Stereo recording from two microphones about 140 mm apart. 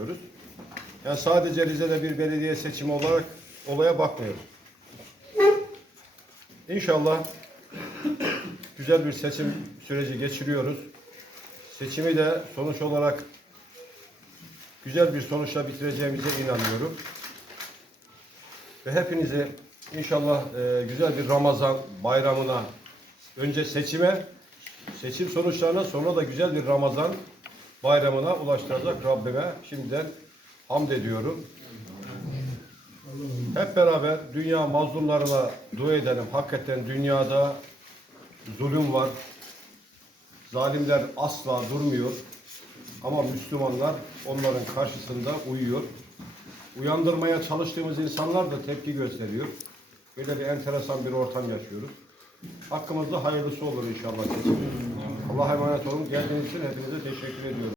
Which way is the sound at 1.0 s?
30° right (ahead or behind).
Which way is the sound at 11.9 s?
25° right (ahead or behind).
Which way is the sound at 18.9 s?
25° right (ahead or behind).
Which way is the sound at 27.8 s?
35° right (ahead or behind).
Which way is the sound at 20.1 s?
20° right (ahead or behind).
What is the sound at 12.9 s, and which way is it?
Speech, 15° right (ahead or behind).